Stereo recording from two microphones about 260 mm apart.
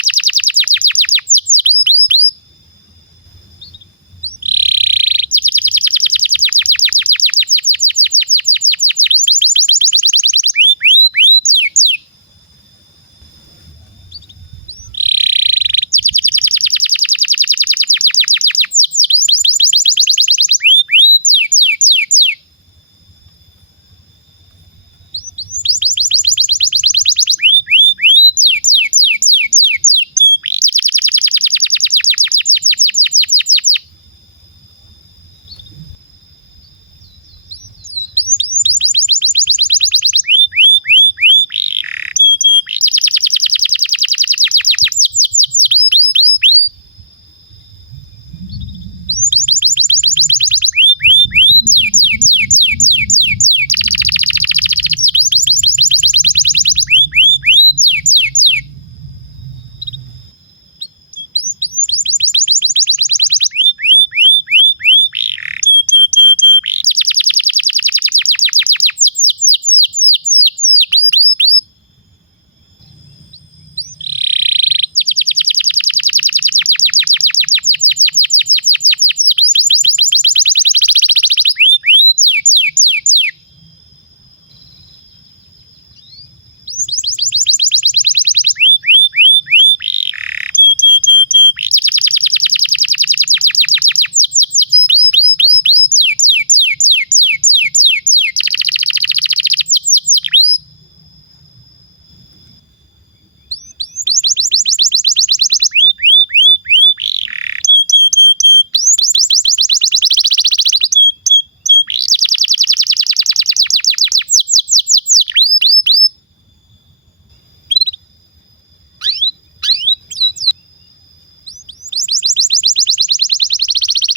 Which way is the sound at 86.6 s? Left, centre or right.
Centre.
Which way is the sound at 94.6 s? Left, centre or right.
Centre.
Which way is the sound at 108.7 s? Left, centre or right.
Centre.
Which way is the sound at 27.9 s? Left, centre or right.
Centre.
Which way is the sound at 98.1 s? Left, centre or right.
Centre.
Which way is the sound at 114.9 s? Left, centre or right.
Centre.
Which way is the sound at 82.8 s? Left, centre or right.
Centre.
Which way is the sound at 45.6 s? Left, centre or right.
Centre.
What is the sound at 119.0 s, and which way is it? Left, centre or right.
Alarm, centre.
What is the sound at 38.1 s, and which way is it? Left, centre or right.
Chirp tone, centre.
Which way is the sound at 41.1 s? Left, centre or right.
Centre.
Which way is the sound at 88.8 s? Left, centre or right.
Centre.